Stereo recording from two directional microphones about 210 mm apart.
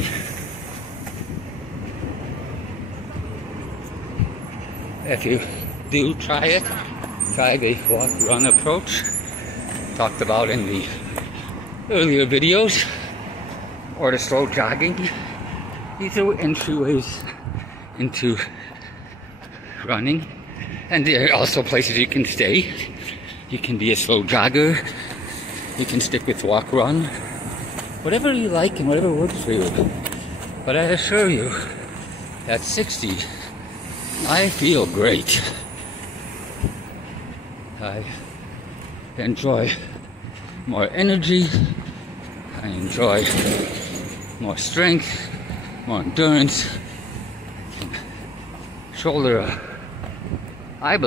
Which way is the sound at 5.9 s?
30° left (ahead or behind).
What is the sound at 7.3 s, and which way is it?
Speech, 40° left (ahead or behind).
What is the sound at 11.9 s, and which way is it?
Speech, 30° left (ahead or behind).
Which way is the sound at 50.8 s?
15° left (ahead or behind).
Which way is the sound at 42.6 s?
20° left (ahead or behind).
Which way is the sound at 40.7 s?
25° left (ahead or behind).